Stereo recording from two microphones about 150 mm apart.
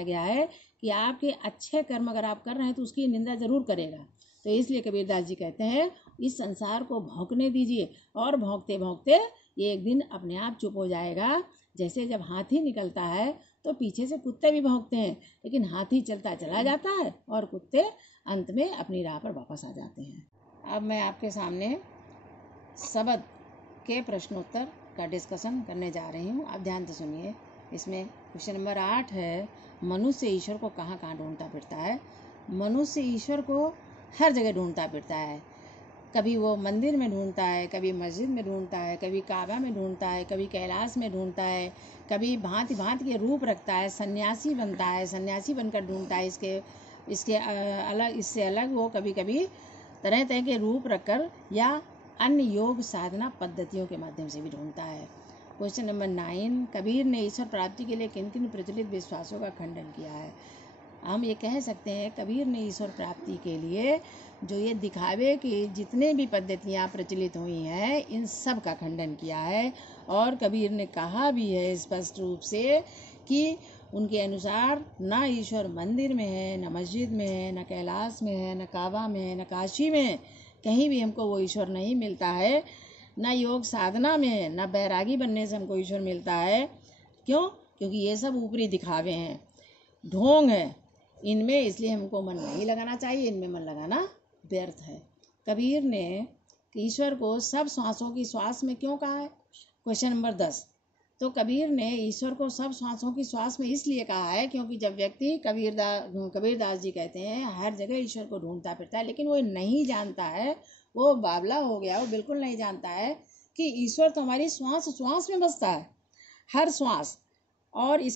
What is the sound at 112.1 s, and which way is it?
A woman's voice, 80° left.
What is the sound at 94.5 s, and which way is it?
A woman's voice, 70° left (ahead or behind).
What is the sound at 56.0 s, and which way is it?
A woman's voice, 55° left (ahead or behind).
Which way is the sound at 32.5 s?
75° left (ahead or behind).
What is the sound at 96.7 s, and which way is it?
A woman's voice, 70° left (ahead or behind).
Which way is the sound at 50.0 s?
50° left (ahead or behind).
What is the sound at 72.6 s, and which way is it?
A woman's voice, 60° left (ahead or behind).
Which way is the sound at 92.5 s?
70° left (ahead or behind).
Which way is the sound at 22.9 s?
70° left (ahead or behind).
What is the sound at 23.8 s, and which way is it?
A woman's voice, 70° left (ahead or behind).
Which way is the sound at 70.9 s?
45° left (ahead or behind).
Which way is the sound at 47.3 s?
60° left (ahead or behind).